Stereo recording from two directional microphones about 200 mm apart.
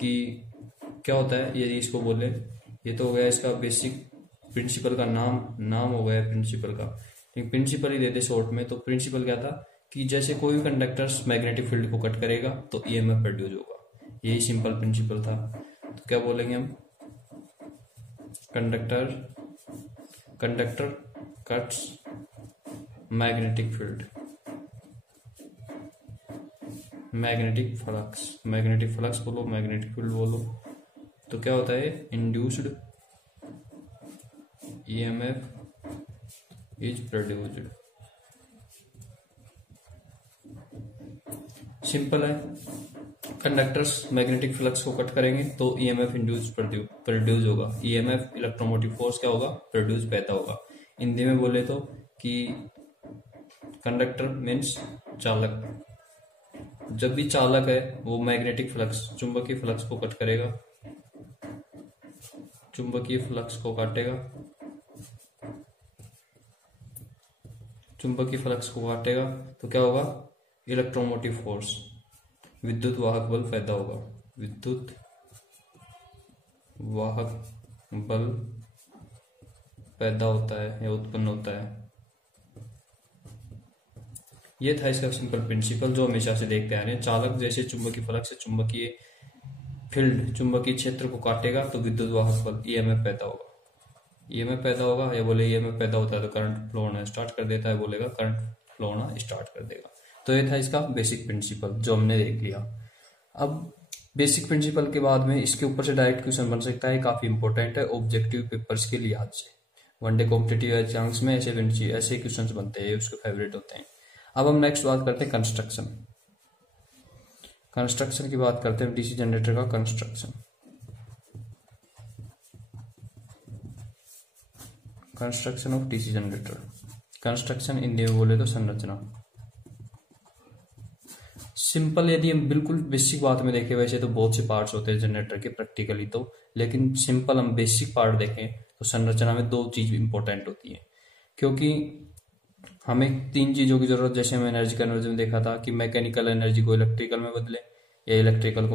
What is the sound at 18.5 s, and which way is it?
Speech, 35° left (ahead or behind).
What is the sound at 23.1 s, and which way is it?
Speech, 35° left (ahead or behind).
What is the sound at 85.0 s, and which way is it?
A man's voice, 35° left (ahead or behind).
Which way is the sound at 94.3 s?
30° left (ahead or behind).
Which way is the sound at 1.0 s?
35° left (ahead or behind).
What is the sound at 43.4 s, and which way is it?
Speech, 35° left (ahead or behind).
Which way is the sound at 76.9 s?
30° left (ahead or behind).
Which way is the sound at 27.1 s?
35° left (ahead or behind).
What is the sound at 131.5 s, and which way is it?
A man's voice, 20° left (ahead or behind).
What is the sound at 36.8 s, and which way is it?
Speech, 35° left (ahead or behind).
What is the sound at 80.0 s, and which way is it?
A man's voice, 30° left (ahead or behind).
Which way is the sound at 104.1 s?
20° left (ahead or behind).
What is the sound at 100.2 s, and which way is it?
Speech, 25° left (ahead or behind).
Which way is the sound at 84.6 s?
35° left (ahead or behind).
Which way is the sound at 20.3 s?
35° left (ahead or behind).